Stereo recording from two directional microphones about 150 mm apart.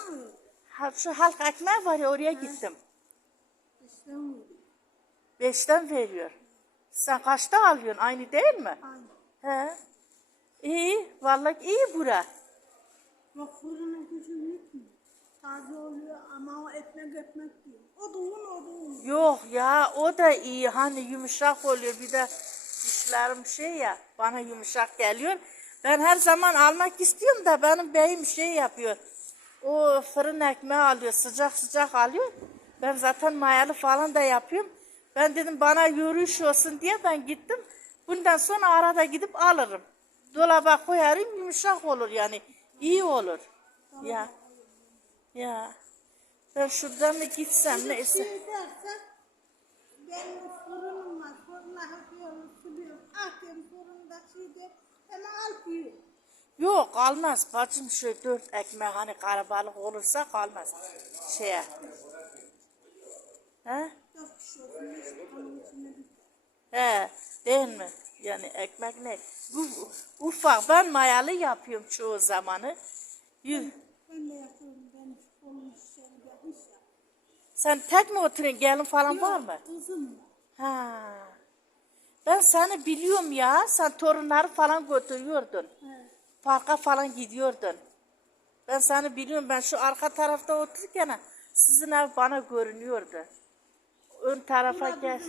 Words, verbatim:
Şu halk ekmeği var ya, oraya gittim. Beşten veriyor. Beşten veriyor. Sen kaçta alıyorsun? Aynı değil mi? Aynı. He. İyi. Vallahi iyi bura. Bak fırının gücü yetmiyor. Taze oluyor ama o ekmek ekmek değil. O da un, o da un. Yok ya, o da iyi. Hani yumuşak oluyor. Bir de dişlerim şey ya, bana yumuşak geliyor. Ben her zaman almak istiyorum da benim beyim şey yapıyor. O fırın ekmeği alıyor, sıcak sıcak alıyor. Ben zaten mayalı falan da yapıyorum. Ben dedim bana yürüyüş olsun diye ben gittim. Bundan sonra arada gidip alırım. Dolaba koyarım, yumuşak olur yani. İyi olur. Ya. Ya. Ben şuradan mı gitsem neyse. Şey dersen, benim fırınım var. Fırına yapıyorum, suluyorum. Atıyorum fırında şeyde. Hemen alıyor. Yok almaz bacım, şöyle dört ekmek hani karabalık olursa kalmaz şeye. He? He, değil mi? Yani ekmek ne? Bu ufak, ben mayalı yapıyorum çoğu zamanı. Ben, ben de yapıyorum, ben olmuş şeyde. Sen tek mi oturuyorsun, gelin falan yok, var mı? Kızım var. Ha. Ben seni biliyorum ya, sen torunları falan götürüyordun. Evet. Parka falan gidiyordun. Ben seni biliyorum, ben şu arka tarafta otururken sizin ev bana görünüyordu. Ön tarafa gel.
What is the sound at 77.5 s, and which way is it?
A woman's voice, 40° right (ahead or behind).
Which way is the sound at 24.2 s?
40° right (ahead or behind).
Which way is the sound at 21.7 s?
40° right (ahead or behind).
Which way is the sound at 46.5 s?
50° right (ahead or behind).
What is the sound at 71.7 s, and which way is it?
A woman's voice, 40° right (ahead or behind).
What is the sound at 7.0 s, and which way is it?
A woman's voice, 25° right (ahead or behind).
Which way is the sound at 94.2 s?
35° right (ahead or behind).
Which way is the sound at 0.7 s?
35° right (ahead or behind).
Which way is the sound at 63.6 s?
40° right (ahead or behind).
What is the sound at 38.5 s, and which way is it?
A woman's voice, 40° right (ahead or behind).